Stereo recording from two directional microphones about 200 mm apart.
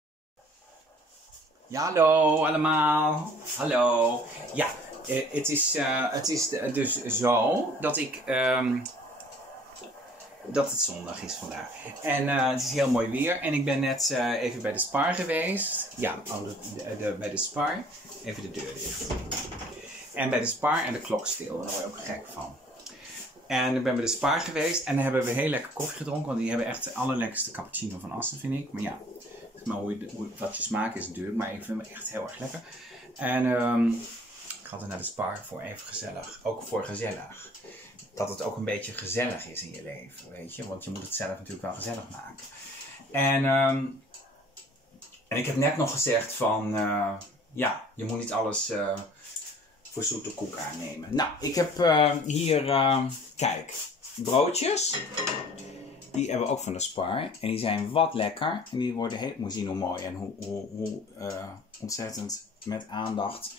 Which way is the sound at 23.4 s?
Centre (ahead or behind).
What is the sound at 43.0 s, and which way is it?
Speech, 10° left (ahead or behind).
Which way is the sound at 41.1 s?
10° left (ahead or behind).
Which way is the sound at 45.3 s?
10° left (ahead or behind).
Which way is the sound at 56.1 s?
35° left (ahead or behind).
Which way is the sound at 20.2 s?
5° right (ahead or behind).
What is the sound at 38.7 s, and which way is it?
Speech, 10° left (ahead or behind).